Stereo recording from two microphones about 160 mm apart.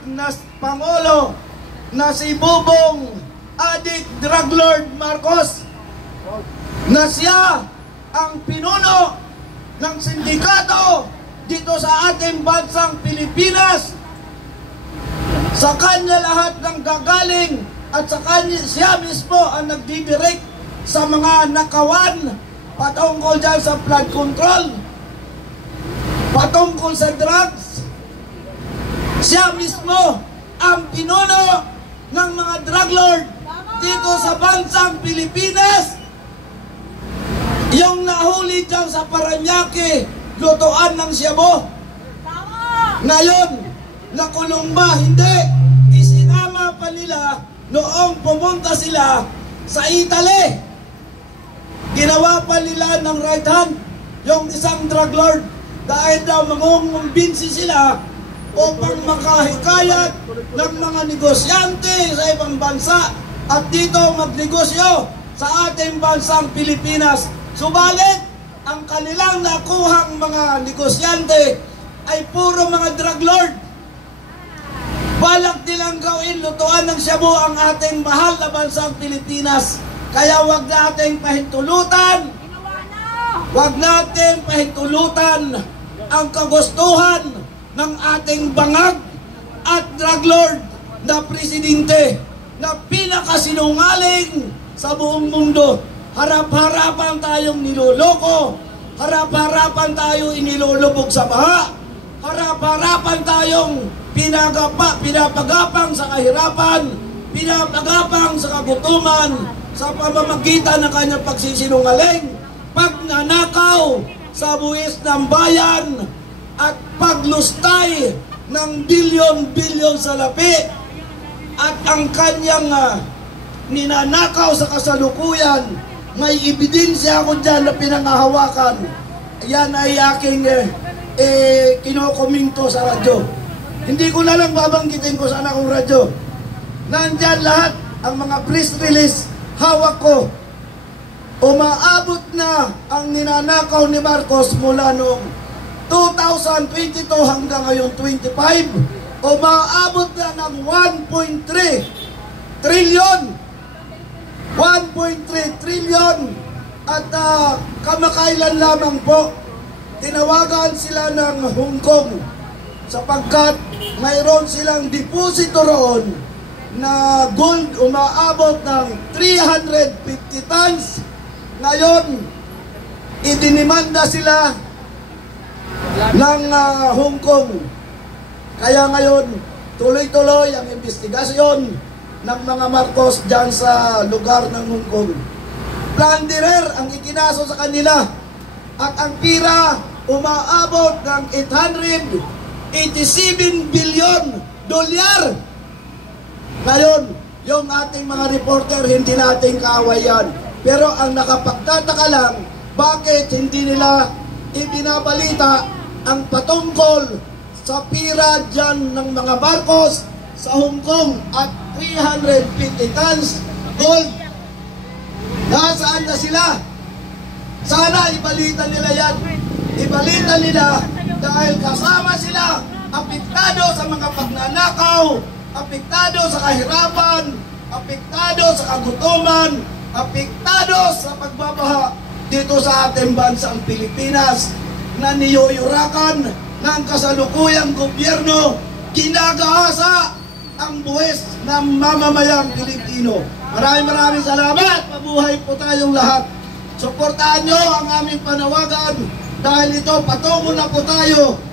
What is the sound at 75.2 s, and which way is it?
Speech, 40° left (ahead or behind).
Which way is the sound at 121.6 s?
45° left (ahead or behind).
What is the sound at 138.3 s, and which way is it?
Speech, 30° left (ahead or behind).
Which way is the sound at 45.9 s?
40° left (ahead or behind).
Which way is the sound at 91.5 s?
35° left (ahead or behind).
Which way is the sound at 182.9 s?
35° left (ahead or behind).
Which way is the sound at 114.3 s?
35° left (ahead or behind).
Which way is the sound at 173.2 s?
35° left (ahead or behind).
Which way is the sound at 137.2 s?
30° left (ahead or behind).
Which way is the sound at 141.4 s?
30° left (ahead or behind).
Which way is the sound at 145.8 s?
35° left (ahead or behind).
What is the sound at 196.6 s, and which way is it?
A man's voice, 35° left (ahead or behind).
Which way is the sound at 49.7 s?
40° left (ahead or behind).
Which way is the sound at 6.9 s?
30° left (ahead or behind).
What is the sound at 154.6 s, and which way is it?
Speech, 35° left (ahead or behind).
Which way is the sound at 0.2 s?
20° left (ahead or behind).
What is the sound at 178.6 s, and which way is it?
Speech, 35° left (ahead or behind).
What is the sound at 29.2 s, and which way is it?
Speech, 40° left (ahead or behind).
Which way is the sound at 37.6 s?
40° left (ahead or behind).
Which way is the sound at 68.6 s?
40° left (ahead or behind).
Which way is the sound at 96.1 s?
35° left (ahead or behind).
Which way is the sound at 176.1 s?
35° left (ahead or behind).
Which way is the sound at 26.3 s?
35° left (ahead or behind).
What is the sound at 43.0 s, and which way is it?
Speech, 40° left (ahead or behind).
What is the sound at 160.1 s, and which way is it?
A man's voice, 35° left (ahead or behind).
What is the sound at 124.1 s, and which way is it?
A man's voice, 40° left (ahead or behind).